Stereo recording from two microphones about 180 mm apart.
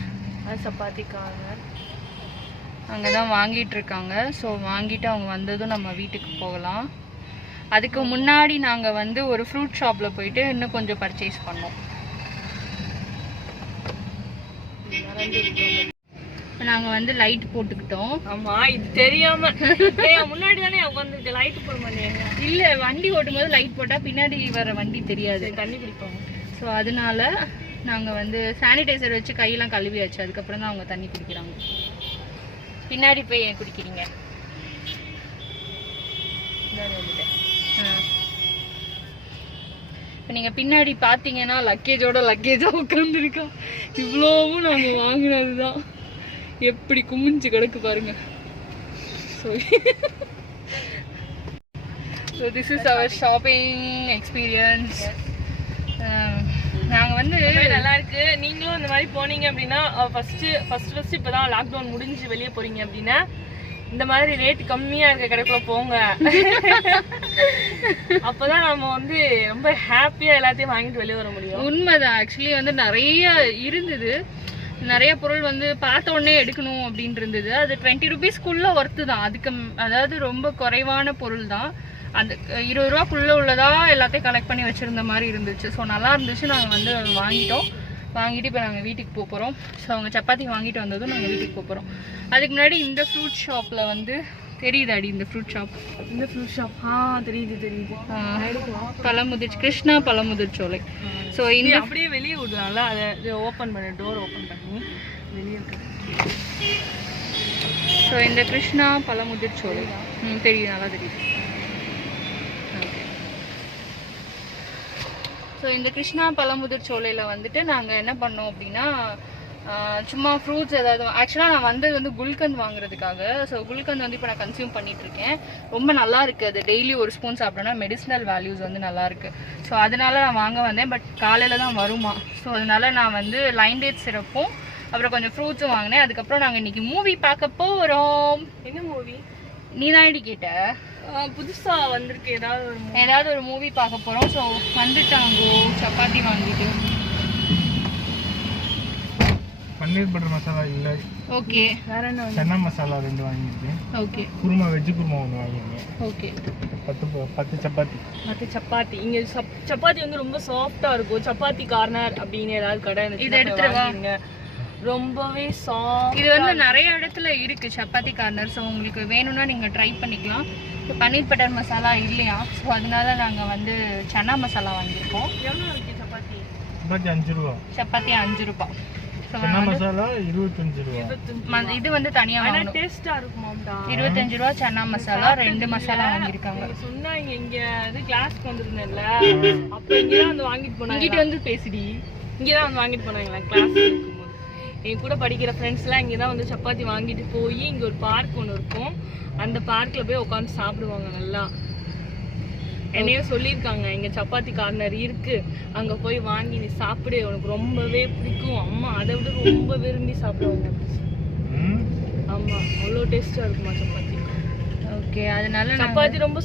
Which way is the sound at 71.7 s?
5° left (ahead or behind).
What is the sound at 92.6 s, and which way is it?
Speech, 10° right (ahead or behind).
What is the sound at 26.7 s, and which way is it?
A woman's voice, 15° left (ahead or behind).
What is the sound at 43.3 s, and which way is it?
Speech, 40° left (ahead or behind).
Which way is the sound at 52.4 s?
25° left (ahead or behind).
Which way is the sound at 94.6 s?
Centre (ahead or behind).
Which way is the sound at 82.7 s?
10° left (ahead or behind).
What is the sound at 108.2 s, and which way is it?
Speech, 10° right (ahead or behind).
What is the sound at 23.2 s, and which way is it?
A woman's voice, 15° left (ahead or behind).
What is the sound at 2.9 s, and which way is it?
A woman's voice, 5° right (ahead or behind).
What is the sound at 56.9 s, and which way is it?
Speech, 15° left (ahead or behind).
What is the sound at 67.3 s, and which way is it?
Speech, 10° left (ahead or behind).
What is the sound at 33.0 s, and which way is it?
Speech, 25° left (ahead or behind).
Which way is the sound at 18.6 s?
Centre (ahead or behind).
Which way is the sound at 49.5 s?
35° left (ahead or behind).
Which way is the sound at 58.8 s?
5° right (ahead or behind).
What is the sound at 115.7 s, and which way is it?
Speech, 25° left (ahead or behind).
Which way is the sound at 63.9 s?
15° right (ahead or behind).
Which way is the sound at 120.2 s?
15° left (ahead or behind).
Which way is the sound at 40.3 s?
30° left (ahead or behind).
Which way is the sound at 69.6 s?
15° right (ahead or behind).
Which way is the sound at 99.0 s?
Centre (ahead or behind).